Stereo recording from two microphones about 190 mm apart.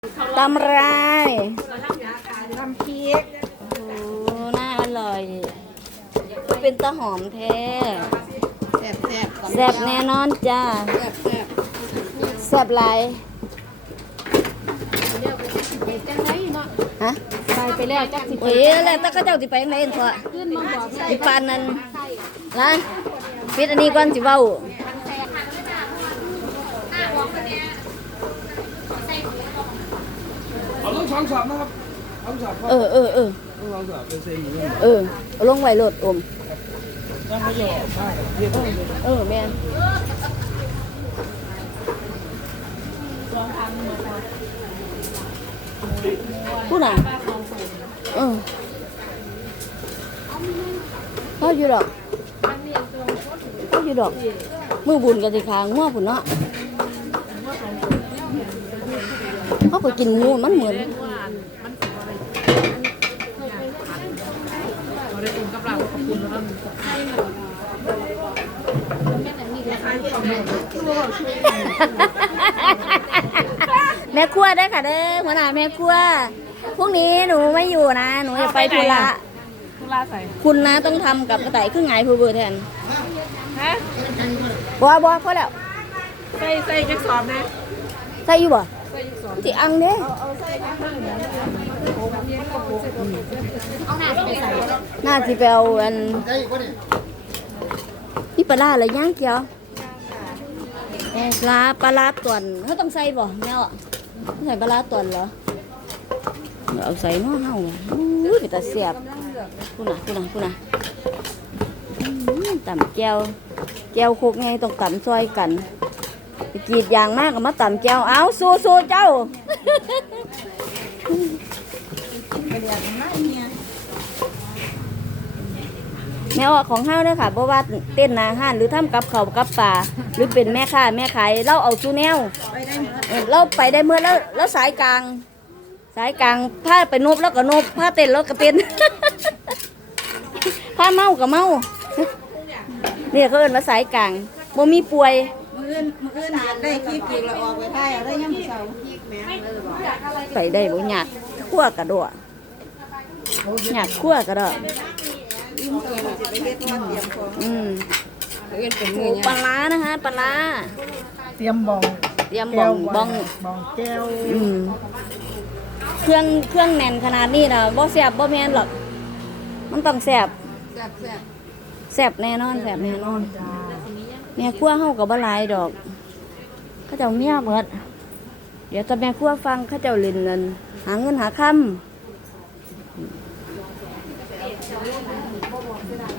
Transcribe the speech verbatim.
ตำอะไรตำพริกโอ้น่าอร่อยก็เป็นตะหอมแท้แซ่บแซ่บแซ่บแน่นอนจ้าแซ่บแซ่บแซ่บไรฮะไปไปแล้วจักสิโอ้ยแล้วตะก็เจ้าสิไปไหนเถอะสิปานนั้นนะปิดอันนี้ก่อนสิเว้าเอาลงสองสอบนะครับสองสอบเออเออเออลงสองสอบเป็นเซนเออเอาลงไว้โหลดอมต้องให้หยอกได้เออแม่พูดหน่อยเออเขาอยู่ดอกเขาอยู่ดอกมือบุญกันสิค้างง้อผุนเนาะเขาไปกินงูมันเหมือนแม่ครัวได้ค่ะเด้อหัวหน้าแม่ครัวพรุ่งนี้หนูไม่อยู่นะหนูจะไปธุระธุระใส่คุณนะต้องทำกับกระต่ายครึ่งไงผู้เบอร์แทนฮะบัวบัวพอแล้วใส่ใส่กระสอบนะใส่อยู่บ่ที่อังเด้หน้าที่ไปเอาอันนี่ปลาอะไรย่างเจียวปลาปลาต่วนเขาต้องใส่บ่แม่อ่ะใส่ปลาต่วนเหรอเอาใส่น้อเฮาอุ้ยเป็นตาเสียบกูน่ะกูน่ะกูน่ะต่ำแก้วแก้วโคกไงต้องต่ำซอยกันกีดอย่างมากกับมาต่ำแก้วเอาสู้สู้เจ้าแม่ออกของห้าวด้วยค่ะเพราะว่าเต้นนาห้านหรือทำกับเขากับป่าหรือเป็นแม่ค้าแม่ขายเราเอาซูแนวเราไปได้เมื่อแล้วแล้วสายกลางสายกลางผ้าไปนบแล้วก็นบผ้าเต้นแล้วก็เต้นผ้าเมากับเมาเนี่ยเขาเอิ้นว่าสายกลางโมมีป่วยมือมือหนานได้ขี้ปีกเราออกไปได้เอาได้ยังเสาไปได้บ่หยาดขั้วกระโดดหยาดขั้วกระโดดอืมปลานะฮะปลาเตรียมบองเตรียมบองบองบองแก้วอืมเครื่องเครื่องแน่นขนาดนี้นะบ่แซ่บบ่แม่นหรอกมันต้องแซ่บแซ่บแซ่บแซ่บแน่นอนแซ่บแน่นอนแม่ครัวเฮากับบ่หลายดอกเขาเจ้าเมียเบิดเดี๋ยวตอนแม่ครัวฟังเขาเจ้าเล่นเงินหาเงินหาค่ำ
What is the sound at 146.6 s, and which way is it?
A woman's voice, 55° left (ahead or behind).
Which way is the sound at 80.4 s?
30° left (ahead or behind).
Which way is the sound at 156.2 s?
55° left (ahead or behind).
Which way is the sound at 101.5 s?
45° left (ahead or behind).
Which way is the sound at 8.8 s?
35° right (ahead or behind).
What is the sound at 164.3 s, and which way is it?
A woman's voice, 15° left (ahead or behind).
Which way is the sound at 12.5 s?
20° left (ahead or behind).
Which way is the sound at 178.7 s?
10° left (ahead or behind).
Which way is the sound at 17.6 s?
5° right (ahead or behind).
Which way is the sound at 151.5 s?
15° left (ahead or behind).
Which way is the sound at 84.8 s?
15° left (ahead or behind).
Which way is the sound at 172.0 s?
20° left (ahead or behind).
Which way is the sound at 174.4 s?
30° left (ahead or behind).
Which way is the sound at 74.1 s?
10° left (ahead or behind).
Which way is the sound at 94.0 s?
25° right (ahead or behind).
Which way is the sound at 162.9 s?
5° left (ahead or behind).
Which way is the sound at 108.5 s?
20° left (ahead or behind).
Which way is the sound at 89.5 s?
25° left (ahead or behind).